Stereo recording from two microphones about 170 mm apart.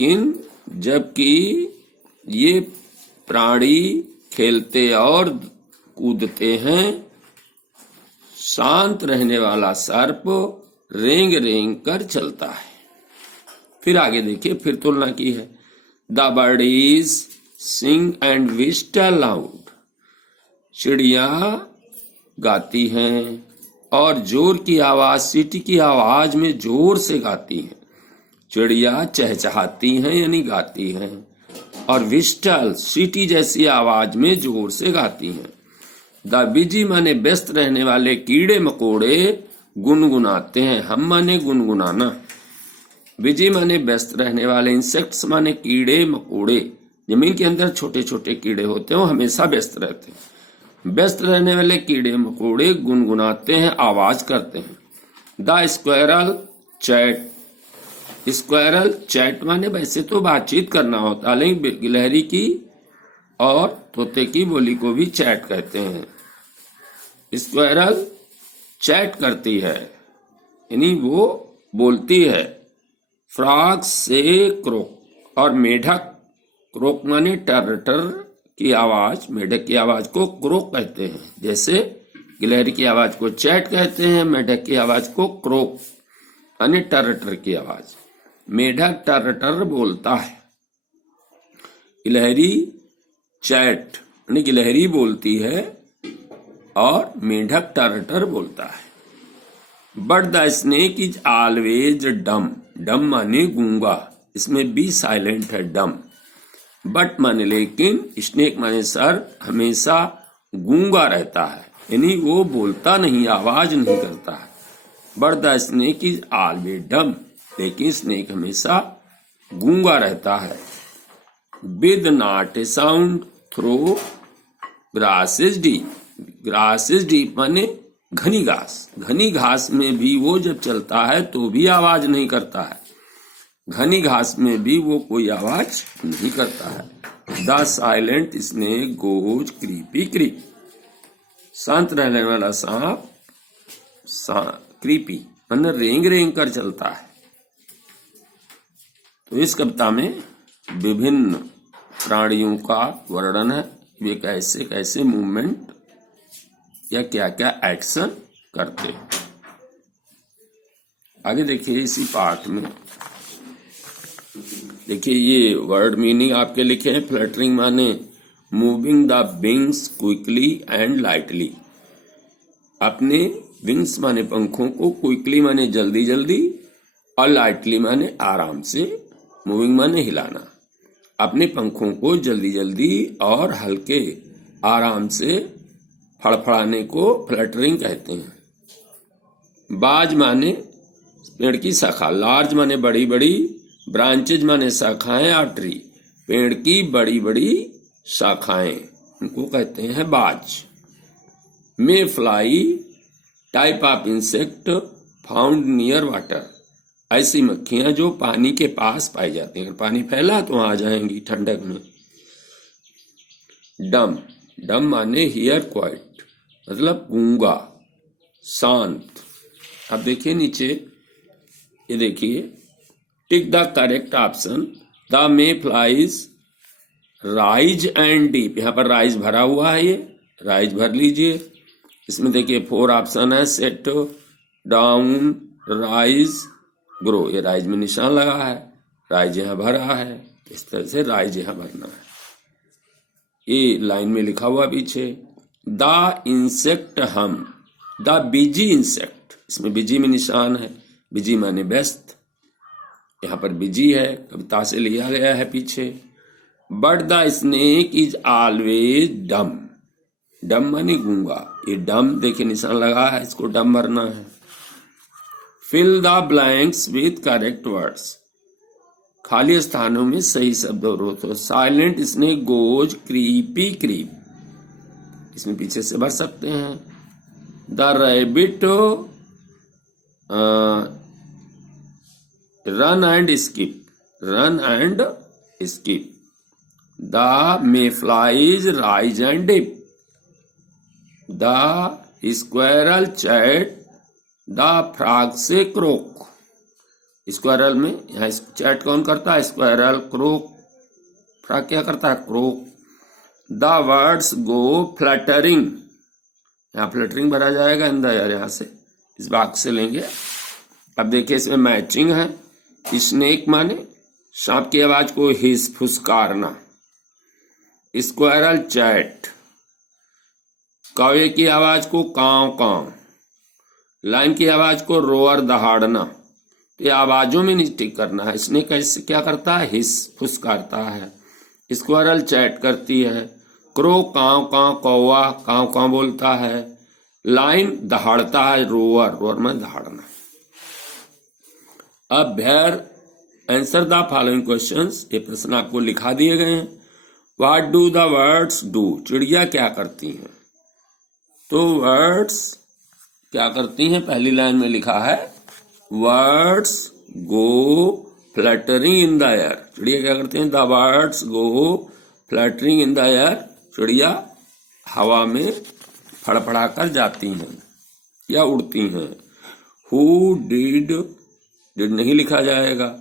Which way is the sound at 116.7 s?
15° right (ahead or behind).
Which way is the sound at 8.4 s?
20° right (ahead or behind).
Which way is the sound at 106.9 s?
20° right (ahead or behind).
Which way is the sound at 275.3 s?
20° right (ahead or behind).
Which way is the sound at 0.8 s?
20° right (ahead or behind).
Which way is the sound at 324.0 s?
20° right (ahead or behind).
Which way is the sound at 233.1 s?
20° right (ahead or behind).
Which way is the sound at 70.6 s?
20° right (ahead or behind).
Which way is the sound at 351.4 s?
20° right (ahead or behind).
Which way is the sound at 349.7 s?
20° right (ahead or behind).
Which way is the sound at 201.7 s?
20° right (ahead or behind).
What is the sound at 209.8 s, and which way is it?
Speech, 25° right (ahead or behind).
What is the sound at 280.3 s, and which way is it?
Speech, 20° right (ahead or behind).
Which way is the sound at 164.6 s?
20° right (ahead or behind).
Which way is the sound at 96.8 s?
20° right (ahead or behind).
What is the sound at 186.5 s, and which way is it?
A man's voice, 20° right (ahead or behind).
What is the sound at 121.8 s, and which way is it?
Speech, 20° right (ahead or behind).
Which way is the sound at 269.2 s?
20° right (ahead or behind).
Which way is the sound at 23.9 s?
20° right (ahead or behind).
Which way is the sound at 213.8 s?
25° right (ahead or behind).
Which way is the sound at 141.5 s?
20° right (ahead or behind).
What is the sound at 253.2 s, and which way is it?
Speech, 20° right (ahead or behind).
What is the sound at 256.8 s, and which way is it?
Speech, 20° right (ahead or behind).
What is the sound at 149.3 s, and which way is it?
Speech, 20° right (ahead or behind).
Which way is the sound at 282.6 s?
20° right (ahead or behind).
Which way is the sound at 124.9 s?
25° right (ahead or behind).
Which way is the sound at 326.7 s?
20° right (ahead or behind).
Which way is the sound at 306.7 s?
20° right (ahead or behind).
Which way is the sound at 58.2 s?
20° right (ahead or behind).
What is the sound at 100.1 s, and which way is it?
Speech, 20° right (ahead or behind).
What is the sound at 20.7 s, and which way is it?
Speech, 20° right (ahead or behind).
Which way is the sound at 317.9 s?
20° right (ahead or behind).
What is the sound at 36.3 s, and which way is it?
Speech, 20° right (ahead or behind).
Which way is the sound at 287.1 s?
20° right (ahead or behind).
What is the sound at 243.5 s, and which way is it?
Speech, 20° right (ahead or behind).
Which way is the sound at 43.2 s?
20° right (ahead or behind).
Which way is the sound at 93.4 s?
20° right (ahead or behind).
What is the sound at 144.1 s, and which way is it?
Speech, 15° right (ahead or behind).